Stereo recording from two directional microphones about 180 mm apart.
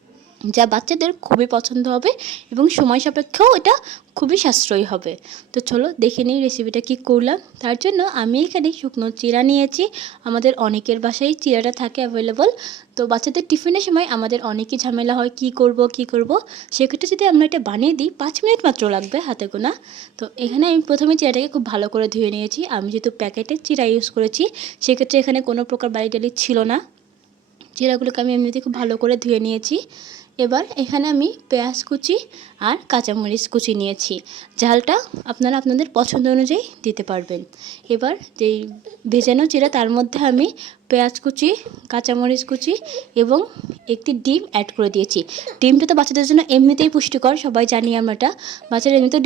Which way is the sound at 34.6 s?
40° right (ahead or behind).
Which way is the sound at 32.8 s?
25° right (ahead or behind).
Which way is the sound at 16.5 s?
35° right (ahead or behind).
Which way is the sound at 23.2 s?
40° right (ahead or behind).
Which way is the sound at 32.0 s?
30° right (ahead or behind).